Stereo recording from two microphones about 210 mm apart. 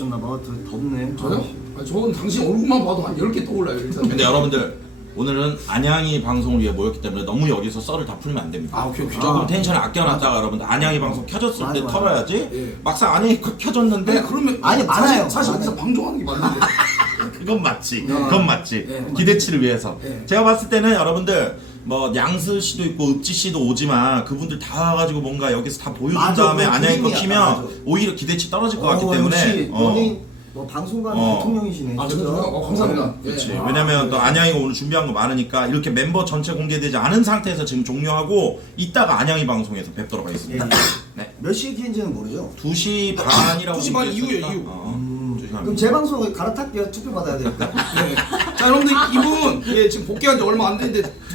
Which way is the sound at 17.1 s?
30° right (ahead or behind).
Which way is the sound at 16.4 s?
25° right (ahead or behind).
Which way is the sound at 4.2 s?
30° right (ahead or behind).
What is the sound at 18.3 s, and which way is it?
Speech, 20° right (ahead or behind).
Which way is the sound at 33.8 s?
15° right (ahead or behind).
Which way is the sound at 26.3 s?
15° right (ahead or behind).